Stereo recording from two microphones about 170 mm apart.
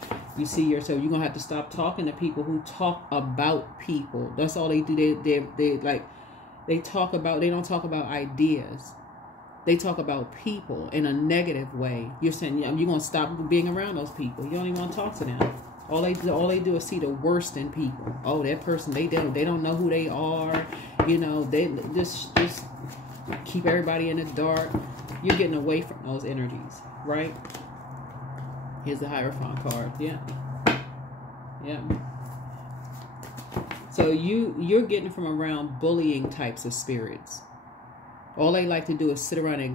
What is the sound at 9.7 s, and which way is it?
Speech, 50° left (ahead or behind).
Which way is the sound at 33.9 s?
40° left (ahead or behind).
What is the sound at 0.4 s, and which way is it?
Speech, 45° left (ahead or behind).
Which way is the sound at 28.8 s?
50° left (ahead or behind).